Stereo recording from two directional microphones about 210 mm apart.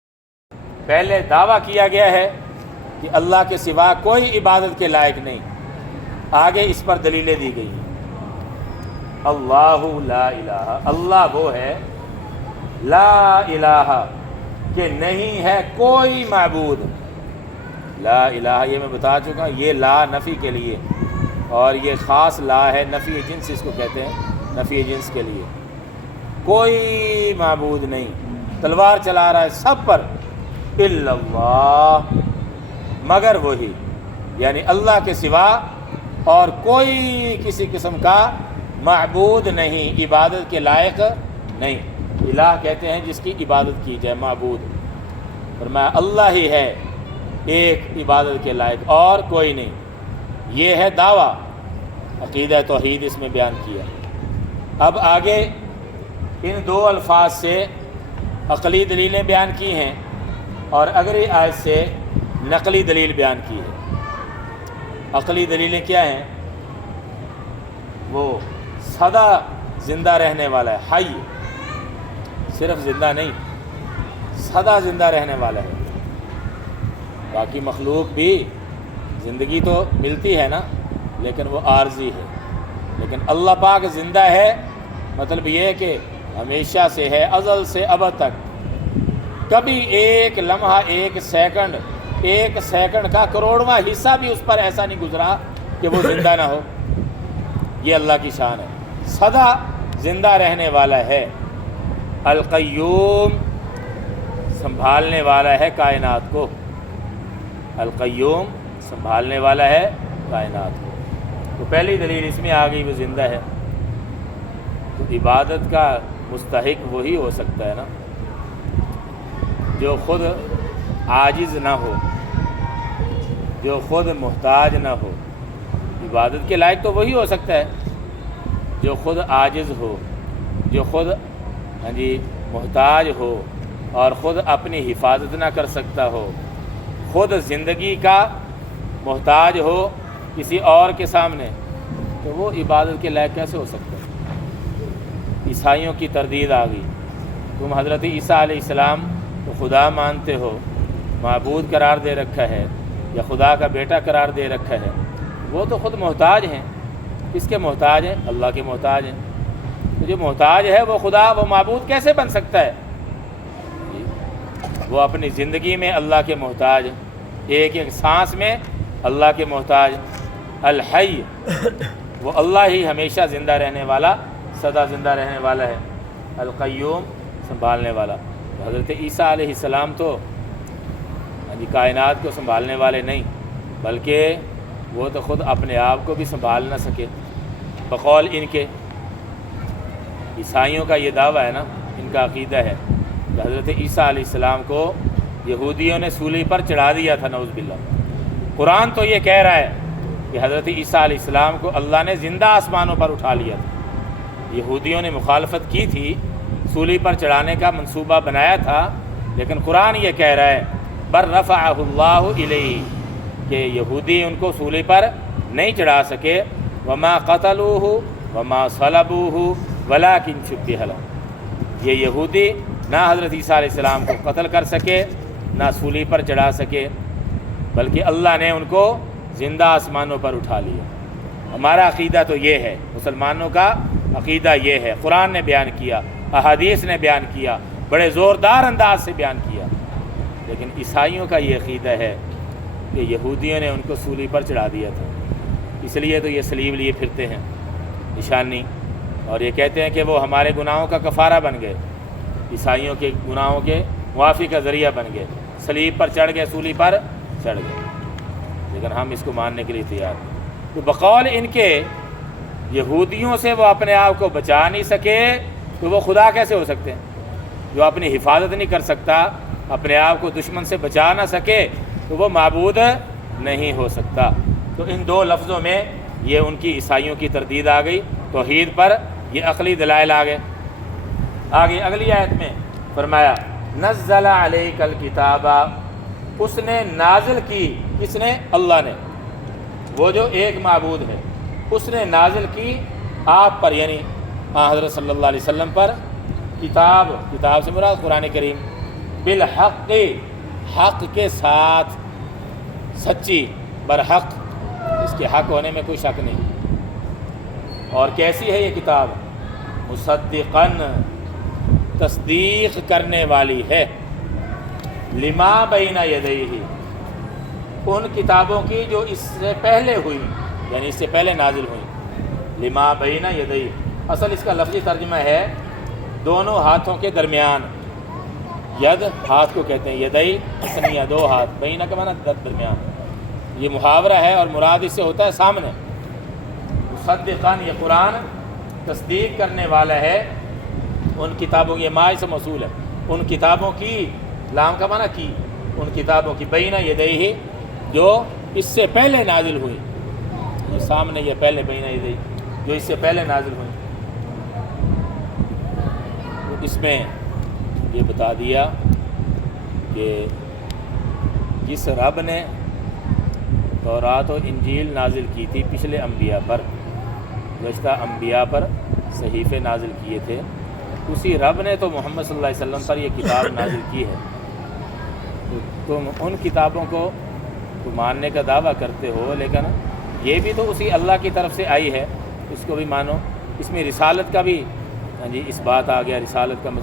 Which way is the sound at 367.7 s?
10° right (ahead or behind).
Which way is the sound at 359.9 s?
25° right (ahead or behind).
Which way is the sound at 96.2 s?
20° right (ahead or behind).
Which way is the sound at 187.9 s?
5° right (ahead or behind).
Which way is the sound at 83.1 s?
20° right (ahead or behind).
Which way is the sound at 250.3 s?
5° right (ahead or behind).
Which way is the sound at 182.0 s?
10° right (ahead or behind).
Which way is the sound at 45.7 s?
20° right (ahead or behind).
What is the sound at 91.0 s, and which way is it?
Speech, 20° right (ahead or behind).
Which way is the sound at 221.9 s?
5° right (ahead or behind).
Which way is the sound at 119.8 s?
10° right (ahead or behind).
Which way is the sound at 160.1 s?
5° right (ahead or behind).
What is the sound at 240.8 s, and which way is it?
Speech, 5° right (ahead or behind).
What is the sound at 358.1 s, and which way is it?
A man's voice, 25° right (ahead or behind).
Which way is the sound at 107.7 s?
10° right (ahead or behind).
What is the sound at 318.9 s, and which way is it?
A man's voice, 20° right (ahead or behind).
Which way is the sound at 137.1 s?
5° right (ahead or behind).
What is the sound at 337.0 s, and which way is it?
A man's voice, 20° right (ahead or behind).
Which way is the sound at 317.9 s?
20° right (ahead or behind).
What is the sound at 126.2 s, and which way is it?
Speech, 5° right (ahead or behind).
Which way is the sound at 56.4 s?
15° right (ahead or behind).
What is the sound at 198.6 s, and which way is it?
Speech, 5° right (ahead or behind).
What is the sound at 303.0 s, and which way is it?
Speech, 25° right (ahead or behind).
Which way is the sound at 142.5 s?
5° right (ahead or behind).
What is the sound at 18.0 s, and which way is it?
Speech, 15° right (ahead or behind).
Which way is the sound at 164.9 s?
5° right (ahead or behind).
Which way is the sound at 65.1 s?
20° right (ahead or behind).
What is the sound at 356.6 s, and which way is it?
A man's voice, 25° right (ahead or behind).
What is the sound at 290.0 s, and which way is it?
A man's voice, 20° right (ahead or behind).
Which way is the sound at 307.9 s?
20° right (ahead or behind).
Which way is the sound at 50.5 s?
20° right (ahead or behind).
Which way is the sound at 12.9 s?
15° right (ahead or behind).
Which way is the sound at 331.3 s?
25° right (ahead or behind).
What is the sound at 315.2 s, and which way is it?
Speech, 20° right (ahead or behind).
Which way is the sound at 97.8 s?
20° right (ahead or behind).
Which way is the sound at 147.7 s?
5° right (ahead or behind).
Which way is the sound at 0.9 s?
5° right (ahead or behind).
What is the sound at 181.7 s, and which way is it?
Speech, 5° right (ahead or behind).